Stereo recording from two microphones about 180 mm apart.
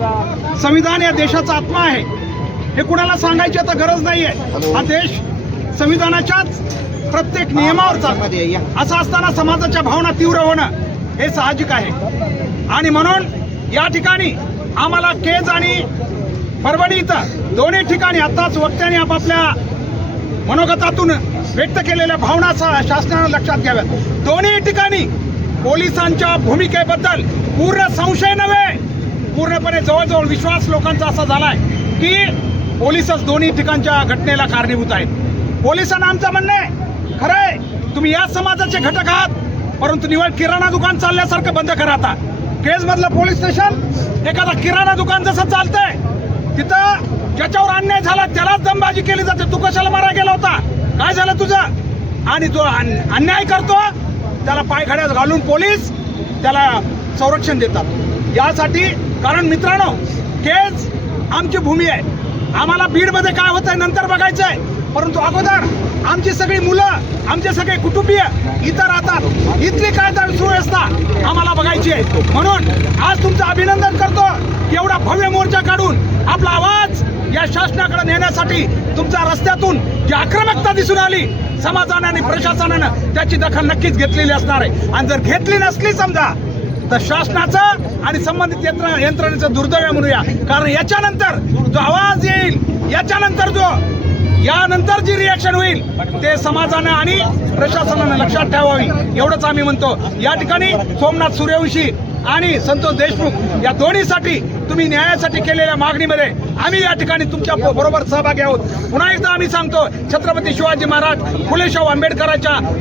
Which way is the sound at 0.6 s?
Centre (ahead or behind).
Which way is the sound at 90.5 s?
Centre (ahead or behind).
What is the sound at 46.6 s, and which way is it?
A man's voice, centre (ahead or behind).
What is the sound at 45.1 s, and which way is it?
Vehicle, centre (ahead or behind).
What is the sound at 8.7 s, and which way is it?
A man's voice, centre (ahead or behind).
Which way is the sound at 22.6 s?
Centre (ahead or behind).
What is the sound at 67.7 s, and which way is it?
Speech, centre (ahead or behind).